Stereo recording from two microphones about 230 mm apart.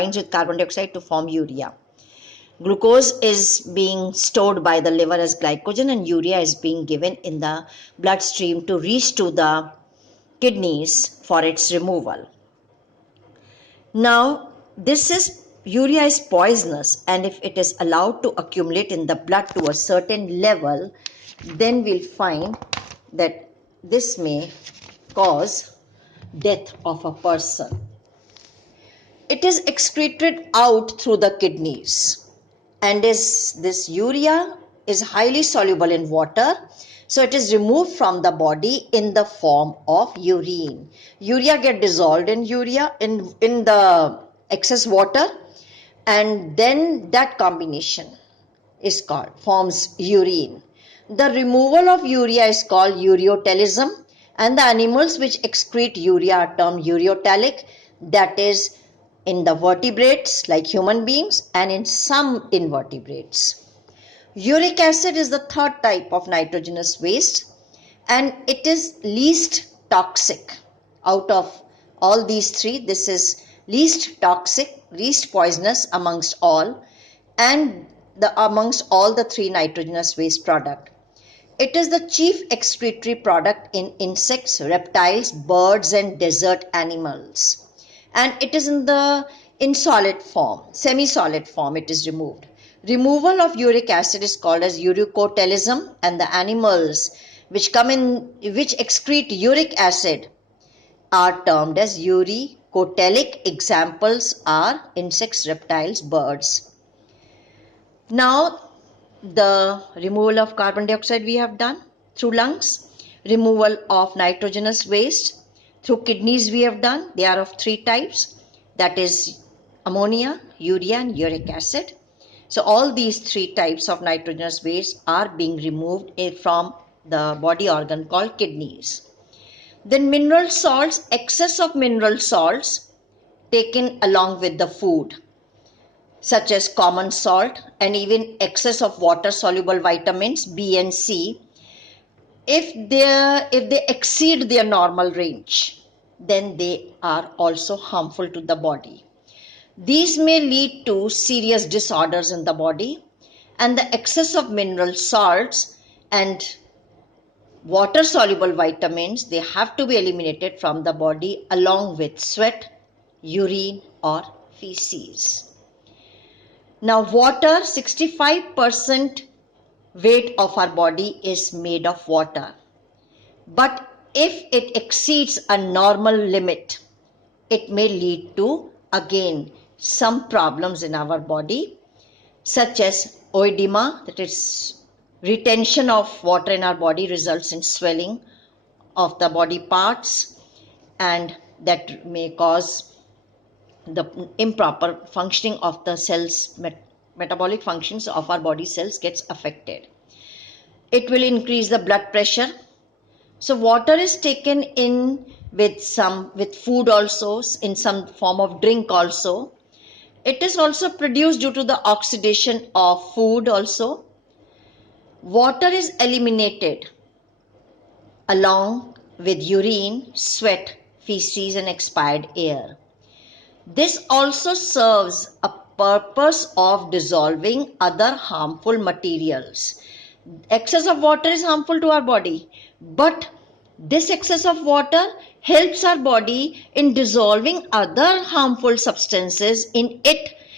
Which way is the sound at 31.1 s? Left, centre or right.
Centre.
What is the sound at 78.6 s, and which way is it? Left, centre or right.
A woman's voice, centre.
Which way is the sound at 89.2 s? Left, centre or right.
Centre.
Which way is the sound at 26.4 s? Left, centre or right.
Centre.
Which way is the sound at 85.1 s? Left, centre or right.
Centre.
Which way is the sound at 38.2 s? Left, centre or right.
Centre.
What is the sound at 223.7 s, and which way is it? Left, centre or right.
Speech, centre.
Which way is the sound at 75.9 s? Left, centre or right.
Centre.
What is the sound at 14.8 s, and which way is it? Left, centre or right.
A woman's voice, centre.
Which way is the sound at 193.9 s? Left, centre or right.
Centre.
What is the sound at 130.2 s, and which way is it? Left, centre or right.
A woman's voice, centre.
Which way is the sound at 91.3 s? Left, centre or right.
Centre.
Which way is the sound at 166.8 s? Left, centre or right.
Centre.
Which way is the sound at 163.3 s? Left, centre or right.
Centre.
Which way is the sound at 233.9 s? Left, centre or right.
Centre.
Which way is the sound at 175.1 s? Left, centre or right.
Centre.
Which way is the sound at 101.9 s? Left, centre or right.
Centre.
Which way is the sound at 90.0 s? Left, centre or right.
Centre.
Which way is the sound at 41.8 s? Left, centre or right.
Centre.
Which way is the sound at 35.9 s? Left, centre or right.
Centre.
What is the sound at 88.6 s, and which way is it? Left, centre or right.
Speech, centre.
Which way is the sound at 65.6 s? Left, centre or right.
Centre.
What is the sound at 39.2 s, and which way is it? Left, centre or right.
A woman's voice, centre.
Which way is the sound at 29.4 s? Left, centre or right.
Centre.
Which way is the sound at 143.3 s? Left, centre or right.
Centre.